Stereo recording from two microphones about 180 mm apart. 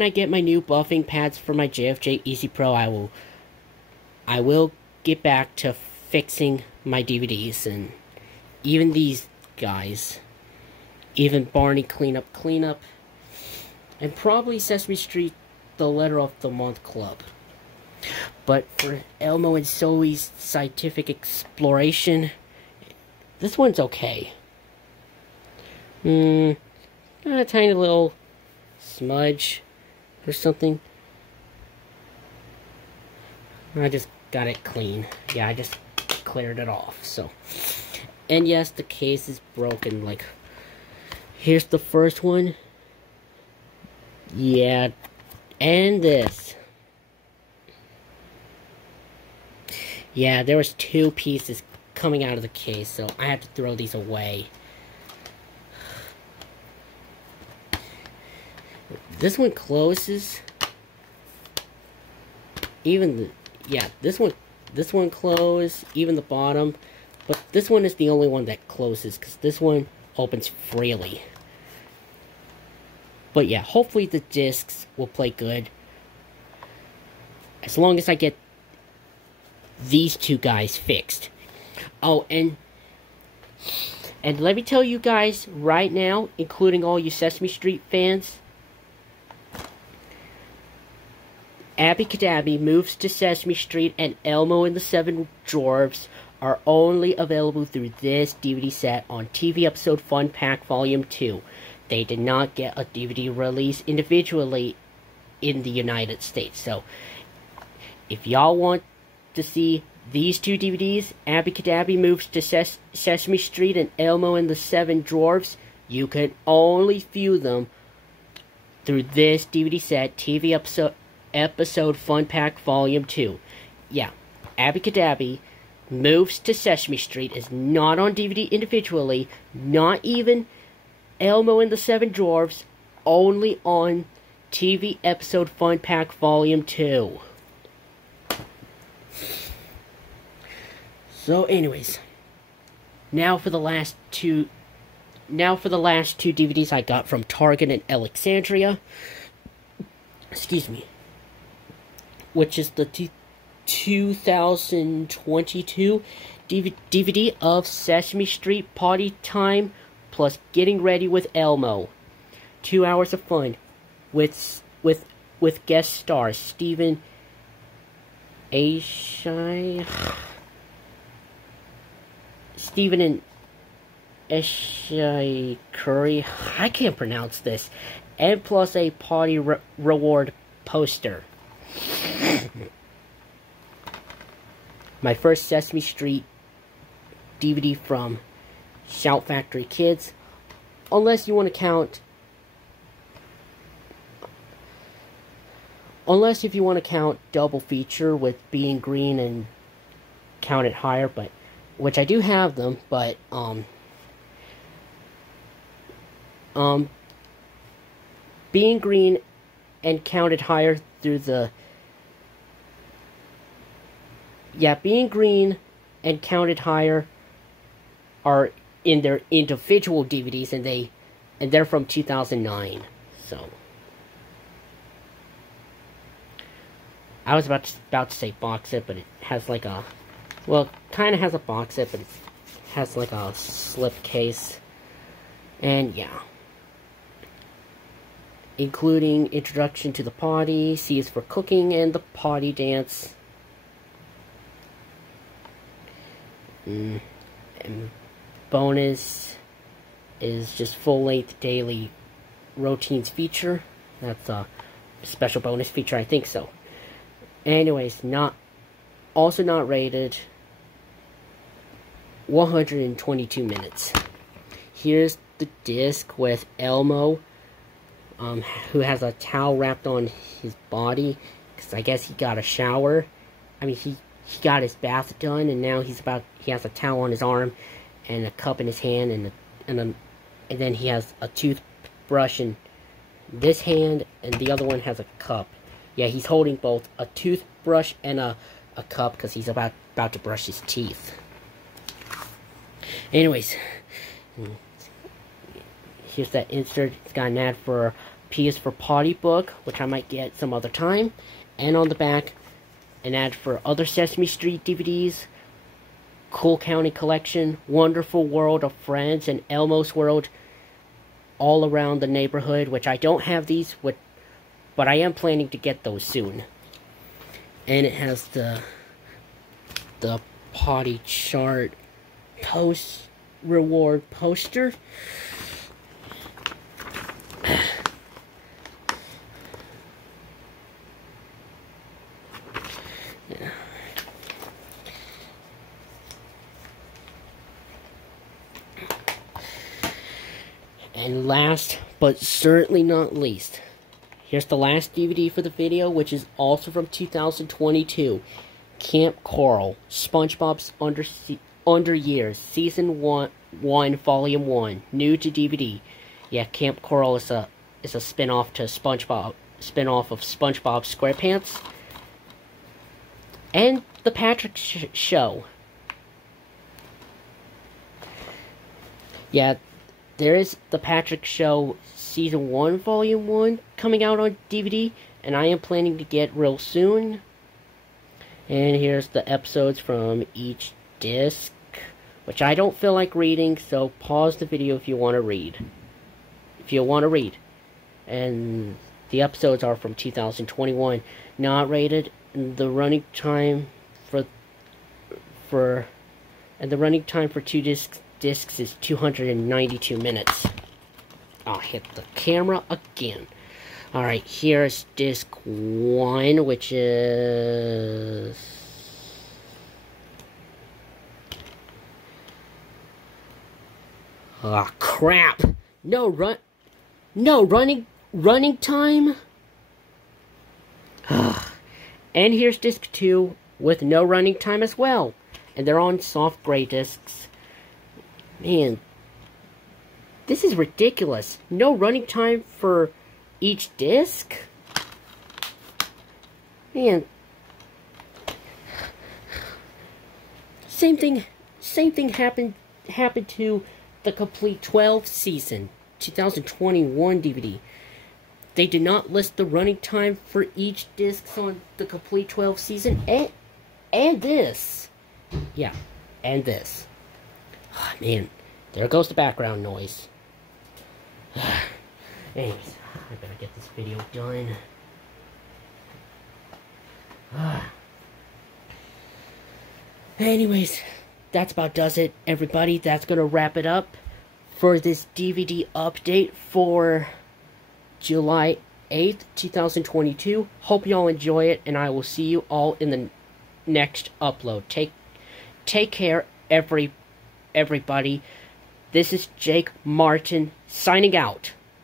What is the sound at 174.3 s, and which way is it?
Speech, 10° left (ahead or behind).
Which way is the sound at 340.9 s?
20° left (ahead or behind).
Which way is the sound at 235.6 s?
15° left (ahead or behind).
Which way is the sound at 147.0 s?
60° left (ahead or behind).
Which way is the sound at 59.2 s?
60° left (ahead or behind).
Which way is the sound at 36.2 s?
55° left (ahead or behind).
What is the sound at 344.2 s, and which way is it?
Speech, 40° left (ahead or behind).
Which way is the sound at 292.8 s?
30° left (ahead or behind).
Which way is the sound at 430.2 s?
10° left (ahead or behind).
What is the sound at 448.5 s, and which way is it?
Speech, 65° left (ahead or behind).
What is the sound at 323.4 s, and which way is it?
Speech, 70° left (ahead or behind).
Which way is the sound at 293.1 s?
50° left (ahead or behind).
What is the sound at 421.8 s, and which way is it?
Speech, 10° left (ahead or behind).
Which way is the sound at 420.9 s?
10° left (ahead or behind).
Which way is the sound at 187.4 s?
15° left (ahead or behind).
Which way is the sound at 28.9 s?
55° left (ahead or behind).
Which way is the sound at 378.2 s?
10° left (ahead or behind).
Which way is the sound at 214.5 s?
15° left (ahead or behind).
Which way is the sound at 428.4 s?
10° left (ahead or behind).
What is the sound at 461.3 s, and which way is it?
A woman's voice, 40° left (ahead or behind).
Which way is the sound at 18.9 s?
60° left (ahead or behind).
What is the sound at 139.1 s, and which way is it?
Snort, 70° left (ahead or behind).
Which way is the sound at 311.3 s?
10° left (ahead or behind).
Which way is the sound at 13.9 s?
70° left (ahead or behind).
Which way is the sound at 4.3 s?
40° left (ahead or behind).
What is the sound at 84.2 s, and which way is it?
Speech, 5° left (ahead or behind).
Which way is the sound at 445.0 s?
65° left (ahead or behind).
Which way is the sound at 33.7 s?
70° left (ahead or behind).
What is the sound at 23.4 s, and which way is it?
Speech, 30° left (ahead or behind).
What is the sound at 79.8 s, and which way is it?
Speech, 35° left (ahead or behind).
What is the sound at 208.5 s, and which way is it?
Speech, 15° left (ahead or behind).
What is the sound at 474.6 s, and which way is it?
Speech, 20° left (ahead or behind).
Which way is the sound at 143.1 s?
5° left (ahead or behind).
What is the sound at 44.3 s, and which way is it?
Speech, 35° left (ahead or behind).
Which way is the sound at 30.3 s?
50° left (ahead or behind).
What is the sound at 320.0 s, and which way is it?
Speech, 30° left (ahead or behind).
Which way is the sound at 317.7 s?
85° left.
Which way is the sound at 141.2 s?
65° left (ahead or behind).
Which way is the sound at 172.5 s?
10° left (ahead or behind).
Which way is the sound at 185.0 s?
15° left (ahead or behind).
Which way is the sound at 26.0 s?
60° left (ahead or behind).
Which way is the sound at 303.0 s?
10° left (ahead or behind).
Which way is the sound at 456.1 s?
45° left (ahead or behind).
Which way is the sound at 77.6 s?
45° left (ahead or behind).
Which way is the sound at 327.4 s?
25° left (ahead or behind).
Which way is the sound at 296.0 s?
10° left (ahead or behind).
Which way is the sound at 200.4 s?
10° left (ahead or behind).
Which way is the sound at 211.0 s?
15° left (ahead or behind).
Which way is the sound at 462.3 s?
50° left (ahead or behind).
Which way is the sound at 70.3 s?
45° left (ahead or behind).